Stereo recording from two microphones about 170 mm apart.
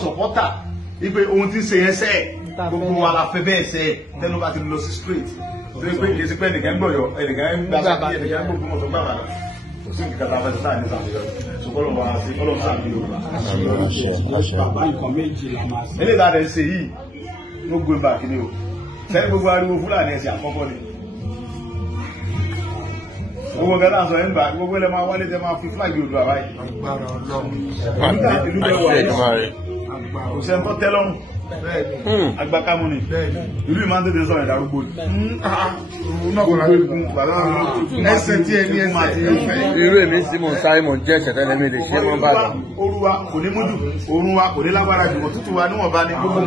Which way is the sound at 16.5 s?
Centre (ahead or behind).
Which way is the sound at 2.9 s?
Centre (ahead or behind).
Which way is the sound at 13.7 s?
30° right (ahead or behind).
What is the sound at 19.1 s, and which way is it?
A man's voice, 15° right (ahead or behind).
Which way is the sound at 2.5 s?
10° right (ahead or behind).